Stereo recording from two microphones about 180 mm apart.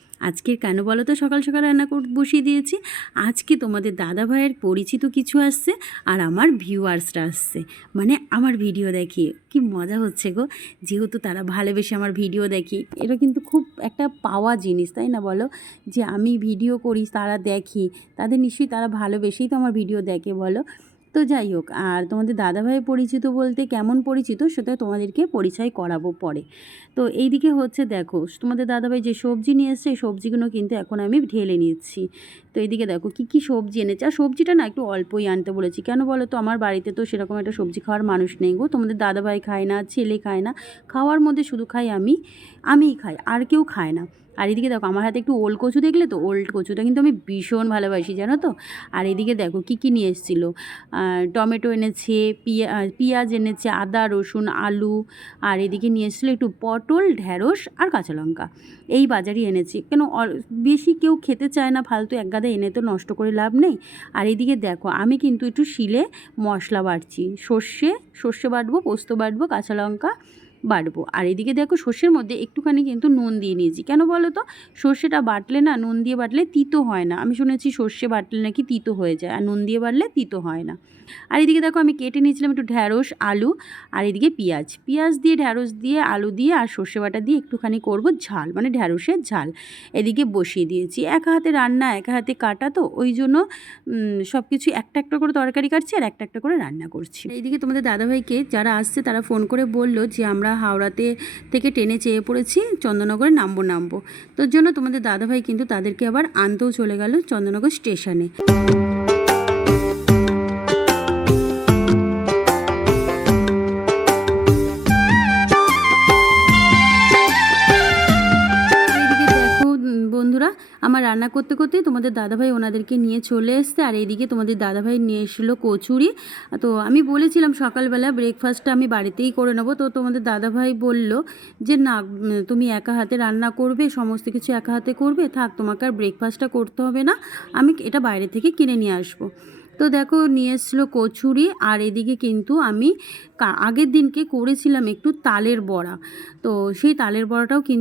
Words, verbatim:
আজকের কেন বলো তো সকাল সকাল রান্না করে বসিয়ে দিয়েছি। আজকে তোমাদের দাদা ভাইয়ের পরিচিত কিছু আসছে আর আমার ভিউয়ার্সরা আসছে, মানে আমার ভিডিও দেখে কি মজা হচ্ছে গো। যেহেতু তারা ভালোবেসে আমার ভিডিও দেখে, এটা কিন্তু খুব একটা পাওয়া জিনিস, তাই না বলো? যে আমি ভিডিও করি, তারা দেখে, তাদের নিশ্চয়ই তারা ভালোবেসেই তো আমার ভিডিও দেখে বলো। তো যাই হোক, আর তোমাদের দাদাভাইয়ের পরিচিত বলতে কেমন পরিচিত সেটা তোমাদেরকে পরিচয় করাবো পরে। তো এইদিকে হচ্ছে দেখো, তোমাদের দাদাভাই যে সবজি নিয়ে এসছে, এই সবজিগুলো কিন্তু এখন আমি ঢেলে নিচ্ছি। তো এইদিকে দেখো কী কী সবজি এনেছে। আর সবজিটা না একটু অল্পই আনতে বলেছি, কেন বলো তো আমার বাড়িতে তো সেরকম একটা সবজি খাওয়ার মানুষ নেই গো। তোমাদের দাদাভাই খায় না, ছেলে খায় না, খাওয়ার মধ্যে শুধু খাই আমি, আমিই খাই, আর কেউ খায় না। আর এদিকে দেখো আমার হাতে একটু ওল কচু দেখলে তো, ওল্ড কচুটা কিন্তু আমি ভীষণ ভালোবাসি জানো তো। আর এদিকে দেখো কী কী নিয়ে এসেছিলো, টমেটো এনেছে, পিয়া পেঁয়াজ এনেছে, আদা রসুন আলু, আর এদিকে নিয়ে এসেছিলো একটু পটল, ঢ্যাঁড়স আর কাঁচা লঙ্কা। এই বাজারই এনেছি, কেন বেশি কেউ খেতে চায় না, ফালতু এক গাদা এনে তো নষ্ট করে লাভ নেই। আর এদিকে দেখো আমি কিন্তু একটু শিলে মশলা বাটছি, সর্ষে সর্ষে বাটবো, পোস্ত বাটবো, কাঁচা লঙ্কা বাটবো। আর এদিকে দেখো সর্ষের মধ্যে একটুখানি কিন্তু নুন দিয়ে নিয়েছি, কেন বলো তো সর্ষেটা বাটলে না, নুন দিয়ে বাটলে তিতো হয় না। আমি শুনেছি সর্ষে বাটলে নাকি তিতো হয়ে যায়, আর নুন দিয়ে বাটলে তিতো হয় না। আর এদিকে দেখো আমি কেটে নিয়েছিলাম একটু ঢ্যাঁড়স, আলু, আর এদিকে পেঁয়াজ পেঁয়াজ দিয়ে, ঢ্যাঁড়স দিয়ে, আলু দিয়ে আর সর্ষে বাটা দিয়ে একটুখানি করব ঝাল, মানে ঢ্যাঁড়সের ঝাল। এদিকে বসিয়ে দিয়েছি, এক হাতে রান্না এক হাতে কাটা, তো ওই জন্য সব কিছু একটা একটা করে তরকারি কাটছি আর একটা একটা করে রান্না করছি। এইদিকে তোমাদের দাদাভাইকে যারা আসছে তারা ফোন করে বললো যে আমরা হাওড়াতে থেকে ট্রেনে চেয়ে পড়েছি, চন্দননগরে নামবো নামবো তোর জন্য তোমাদের দাদাভাই কিন্তু তাদেরকে আবার আনতেও চলে গেল চন্দননগর স্টেশনে। বন্ধুরা আমার রান্না করতে করতে তোমাদের দাদাভাই ওনাদেরকে নিয়ে চলে এসছে। আর এইদিকে তোমাদের দাদাভাই নিয়ে এসেছিলো কচুরি। তো আমি বলেছিলাম সকালবেলা ব্রেকফাস্টটা আমি বাড়িতেই করে নেবো, তো তোমাদের দাদাভাই বলল যে না তুমি একা হাতে রান্না করবে, সমস্ত কিছু একা হাতে করবে, থাক তোমাকে আর ব্রেকফাস্টটা করতে হবে না, আমি এটা বাইরে থেকে কিনে নিয়ে আসবো। তো দেখো নিয়ে এসেছিলো কচুরি। আর এদিকে কিন্তু আমি আগের দিনকে করেছিলাম একটু তালের বড়া, তো সেই তালের বড়াটাও কিন্তু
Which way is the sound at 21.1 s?
15° right (ahead or behind).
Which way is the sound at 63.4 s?
15° right (ahead or behind).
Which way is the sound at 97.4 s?
20° right (ahead or behind).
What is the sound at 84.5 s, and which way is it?
A woman's voice, 5° right (ahead or behind).